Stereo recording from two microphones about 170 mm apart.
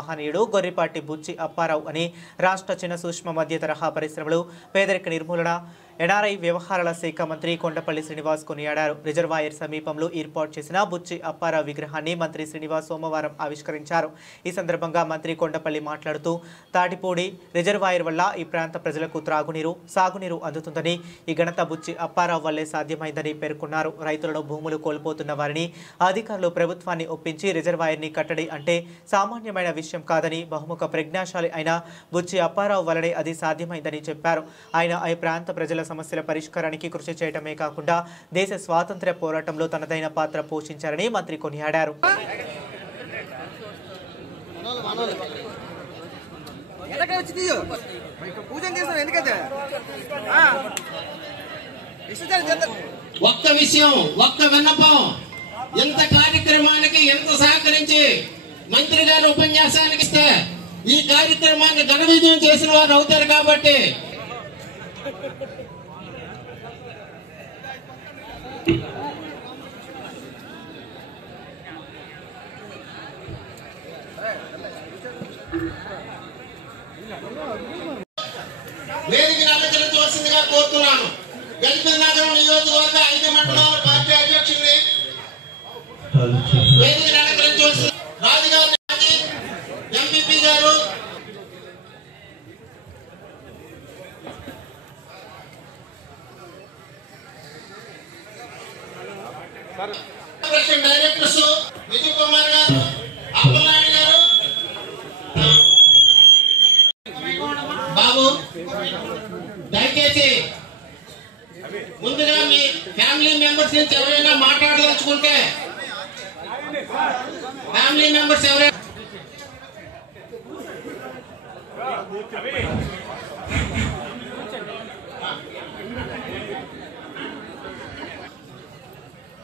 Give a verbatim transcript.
మహనీయుడు గొర్రెపాటి బుచ్చి అప్పారావు అని రాష్ట్ర చిన్న సూక్ష్మ మధ్య తరహా పరిశ్రమలు పేదరిక నిర్మూలన ఎన్ఆర్ఐ వ్యవహారాల శాఖ మంత్రి కొండపల్లి శ్రీనివాస్ కొనియాడారు. రిజర్వాయర్ సమీపంలో ఏర్పాటు చేసిన బుచ్చి అప్పారావు విగ్రహాన్ని మంత్రి శ్రీనివాస్ సోమవారం ఆవిష్కరించారు. ఈ సందర్భంగా మంత్రి కొండపల్లి మాట్లాడుతూ తాటిపూడి రిజర్వాయర్ వల్ల ఈ ప్రాంత ప్రజలకు త్రాగునీరు సాగునీరు అందుతుందని ఈ ఘనత బుచ్చి అప్పారావు వల్లే సాధ్యమైందని పేర్కొన్నారు. రైతులను భూములు కోల్పోతున్న వారిని అధికారులు ప్రభుత్వాన్ని ఒప్పించి రిజర్వాయర్ని కట్టడి అంటే సామాన్యమైన విషయం కాదని బహుముఖ ప్రజ్ఞాశాలి అయిన బుచ్చి అప్పారావు వల్లనే అది సాధ్యమైందని చెప్పారు. ఆయన ఈ ప్రాంత ప్రజల సమస్యల పరిష్కారానికి కృషి చేయడమే కాకుండా దేశ స్వాతంత్ర్య పోరాటంలో తనదైన పాత్ర పోషించారని మంత్రి కొనియాడారు. ఒక్క విషయం ఒక్క విన్నపం, ఎంత కార్యక్రమానికి ఎంత సహకరించి మంత్రి గారు ఉపన్యాసానికి ఇస్తే ఈ కార్యక్రమాన్ని ఘన విజయం చేసిన వారు అవుతారు. కాబట్టి వేదిక అలంకరించవలసిందిగా కోరుతున్నాను. గజపతి నగరం నియోజకవర్గ ఐదు మండలాల పార్టీ అధ్యక్షుడిని వేదిక అలంకరించవలసింది రాజుగారి ఎంపీపీ గారు, డైరెక్టర్స్ విజయ్ కుమార్ గారు, అప్పలనాయుడు గారు, బాబు దయచేసి ముందుగా మీ ఫ్యామిలీ మెంబర్స్ నుంచి ఎవరైనా మాట్లాడదలుచుకుంటే ఫ్యామిలీ మెంబర్స్ ఎవరైనా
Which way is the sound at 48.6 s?
20° right (ahead or behind).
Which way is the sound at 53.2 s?
65° left (ahead or behind).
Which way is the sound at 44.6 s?
40° left (ahead or behind).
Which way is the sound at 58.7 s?
70° left (ahead or behind).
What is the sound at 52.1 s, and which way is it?
A man's voice, 20° right (ahead or behind).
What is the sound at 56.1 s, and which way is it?
A man's voice, 70° left (ahead or behind).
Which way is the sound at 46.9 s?
20° right (ahead or behind).